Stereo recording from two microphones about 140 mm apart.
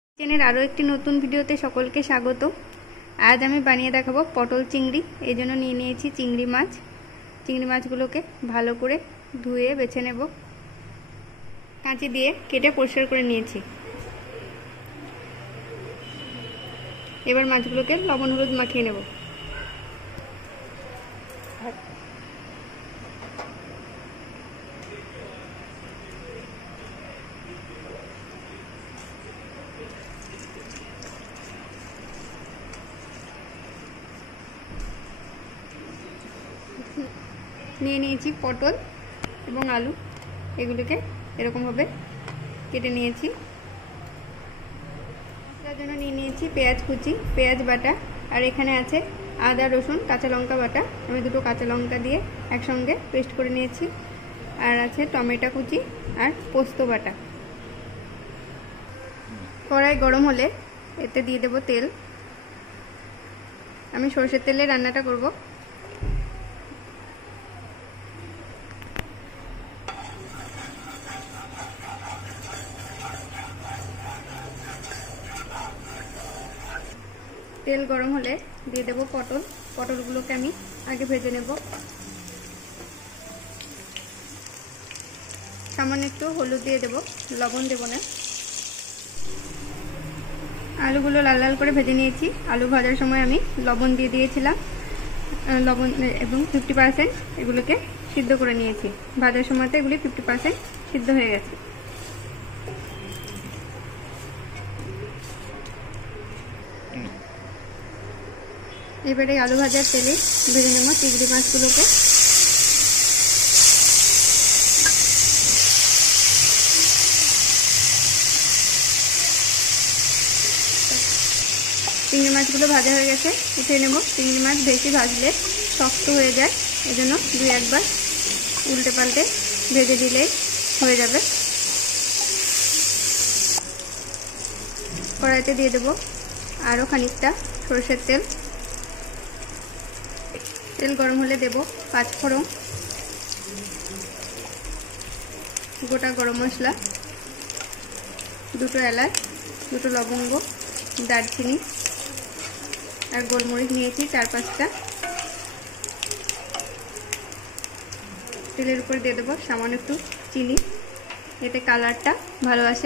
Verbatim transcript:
কিচেনের আরও একটি নতুন ভিডিওতে সকলকে স্বাগত। আজ আমি বানিয়ে দেখাবো পটল চিংড়ি। এই জন্য নিয়ে নিয়েছি চিংড়ি মাছ। চিংড়ি মাছগুলোকে ভালো করে ধুয়ে বেছে নেব। কাঁচি দিয়ে কেটে পরিষ্কার করে নিয়েছি। এবার মাছগুলোকে লবণ হলুদ মাখিয়ে নেব। নিয়ে নিয়েছি পটল এবং আলু, এগুলোকে এরকমভাবে কেটে নিয়েছি। মশলার জন্য নিয়ে নিয়েছি পেঁয়াজ কুচি, পেঁয়াজ বাটা, আর এখানে আছে আদা রসুন কাঁচা লঙ্কা বাটা। আমি দুটো কাঁচা লঙ্কা দিয়ে একসঙ্গে পেস্ট করে নিয়েছি। আর আছে টমেটো কুচি আর পোস্ত বাটা। কড়াই গরম হলে এতে দিয়ে দেব তেল। আমি সরষের তেলে রান্নাটা করব। তেল গরম হলে দিয়ে দেব পটল। পটলগুলোকে আমি আগে ভেজে নেব। সামান্য একটু হলুদ দিয়ে দেব, লবণ দেব না। আলুগুলো লাল লাল করে ভেজে নিয়েছি। আলু ভাজার সময় আমি লবণ দিয়ে দিয়েছিলাম, লবণ এবং ফিফটি পার্সেন্ট এগুলোকে সিদ্ধ করে নিয়েছি। ভাজার সময়তে এগুলি ফিফটি পার্সেন্ট সিদ্ধ হয়ে গেছে। এবারে আলু ভাজার তেলে ভেজে নেব চিংড়ি মাছগুলোকে। চিংড়ি মাছগুলো ভাজা হয়ে গেছে, উঠিয়ে নেব। চিংড়ি মাছ বেশি ভাজলে শক্ত হয়ে যায়, এজন্য দুই একবার উল্টে পাল্টে ভেজে দিলেই হয়ে যাবে। কড়াইতে দিয়ে দেব আরও খানিকটা সরষের তেল। তেল গরম হলে দেব পাঁচ ফোড়ন, গোটা গরম মশলা, দুটো এলাচ, দুটো লবঙ্গ, দারচিনি আর গোলমরিচ নিয়েছি চার পাঁচটা। তেলের উপর দিয়ে দেবো সামান্য একটু চিনি, এতে কালারটা ভালো আসে।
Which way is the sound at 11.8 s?
65° left (ahead or behind).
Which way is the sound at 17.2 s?
55° left (ahead or behind).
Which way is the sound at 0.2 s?
35° left (ahead or behind).